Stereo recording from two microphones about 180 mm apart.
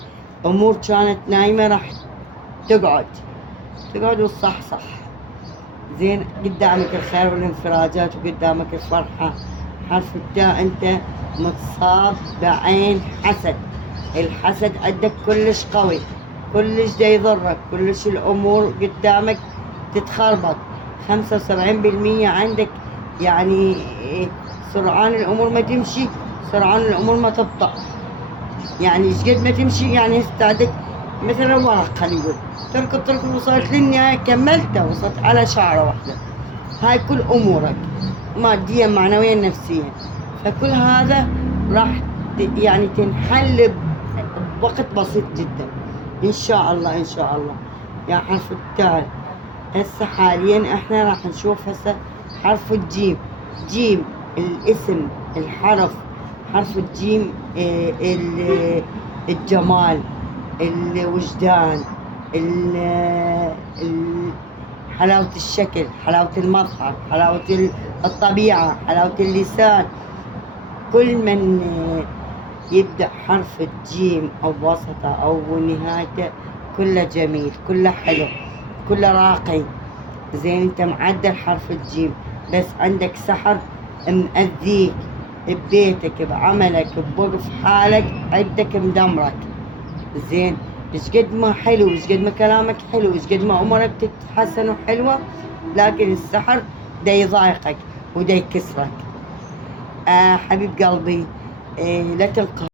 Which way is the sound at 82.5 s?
45° right (ahead or behind).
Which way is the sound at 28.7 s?
50° right (ahead or behind).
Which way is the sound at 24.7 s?
45° right (ahead or behind).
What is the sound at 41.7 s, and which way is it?
Speech, 50° right (ahead or behind).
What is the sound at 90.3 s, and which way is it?
Speech, 50° right (ahead or behind).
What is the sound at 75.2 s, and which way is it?
Speech, 50° right (ahead or behind).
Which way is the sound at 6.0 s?
50° right (ahead or behind).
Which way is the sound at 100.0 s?
50° right (ahead or behind).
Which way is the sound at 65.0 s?
50° right (ahead or behind).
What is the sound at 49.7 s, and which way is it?
Speech, 45° right (ahead or behind).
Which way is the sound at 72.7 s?
45° right (ahead or behind).